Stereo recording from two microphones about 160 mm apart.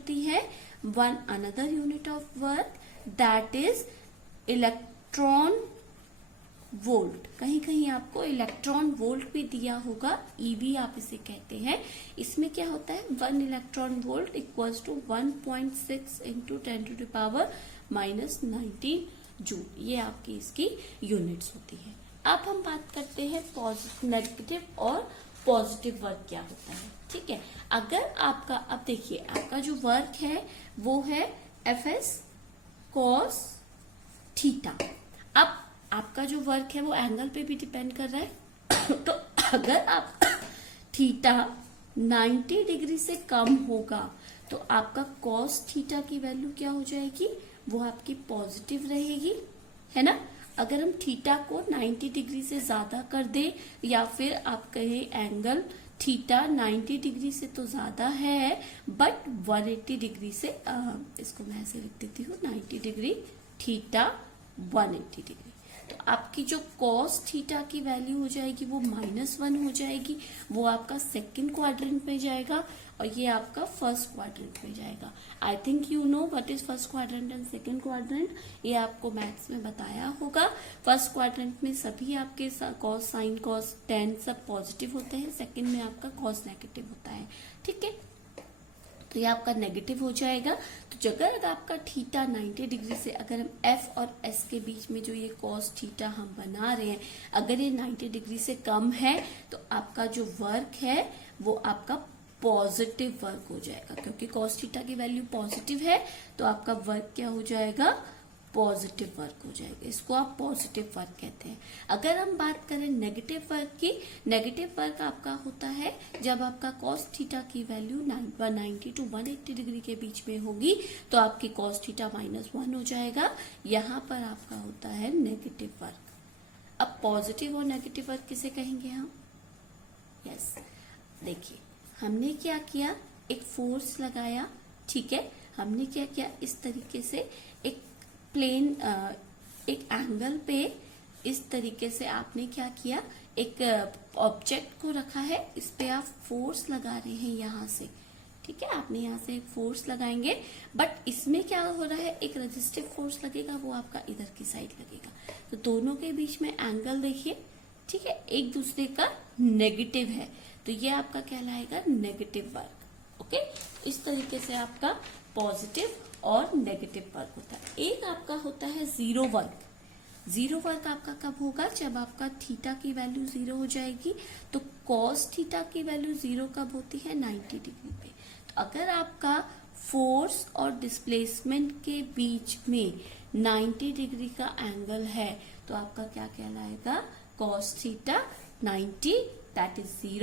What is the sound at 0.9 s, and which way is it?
A woman's voice, 55° right (ahead or behind).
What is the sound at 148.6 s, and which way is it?
A woman's voice, 45° right (ahead or behind).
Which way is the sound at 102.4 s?
70° right (ahead or behind).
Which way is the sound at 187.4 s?
60° right (ahead or behind).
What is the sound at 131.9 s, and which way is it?
A woman's voice, 60° right (ahead or behind).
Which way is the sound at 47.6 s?
65° right (ahead or behind).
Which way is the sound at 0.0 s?
55° right (ahead or behind).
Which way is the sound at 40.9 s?
65° right (ahead or behind).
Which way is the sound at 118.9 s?
50° right (ahead or behind).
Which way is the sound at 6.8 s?
60° right (ahead or behind).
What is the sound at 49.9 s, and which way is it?
A woman's voice, 60° right (ahead or behind).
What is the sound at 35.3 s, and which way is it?
A woman's voice, 55° right (ahead or behind).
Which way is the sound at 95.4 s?
65° right (ahead or behind).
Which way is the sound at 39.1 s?
55° right (ahead or behind).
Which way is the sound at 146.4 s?
55° right (ahead or behind).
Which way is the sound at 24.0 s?
20° right (ahead or behind).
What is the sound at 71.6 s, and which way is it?
A woman's voice, 50° right (ahead or behind).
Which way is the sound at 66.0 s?
55° right (ahead or behind).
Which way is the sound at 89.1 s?
60° right (ahead or behind).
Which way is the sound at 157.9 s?
55° right (ahead or behind).